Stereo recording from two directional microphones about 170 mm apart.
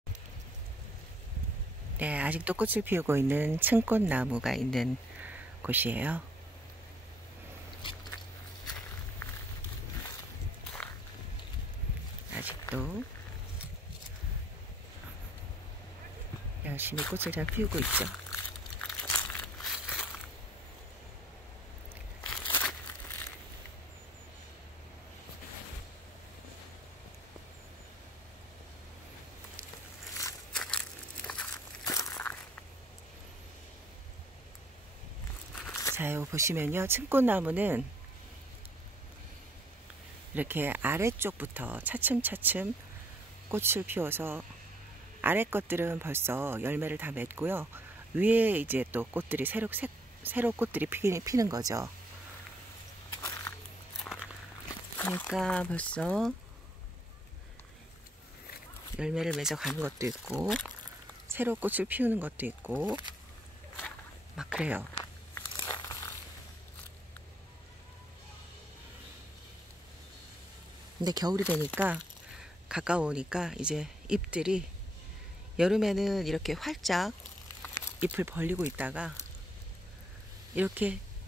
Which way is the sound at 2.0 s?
10° right (ahead or behind).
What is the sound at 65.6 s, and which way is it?
Crumpling, 25° left (ahead or behind).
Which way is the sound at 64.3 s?
5° right (ahead or behind).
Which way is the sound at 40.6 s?
10° right (ahead or behind).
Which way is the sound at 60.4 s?
5° left (ahead or behind).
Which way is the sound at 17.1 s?
10° right (ahead or behind).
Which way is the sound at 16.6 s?
10° right (ahead or behind).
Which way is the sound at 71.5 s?
10° left (ahead or behind).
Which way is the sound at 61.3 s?
10° right (ahead or behind).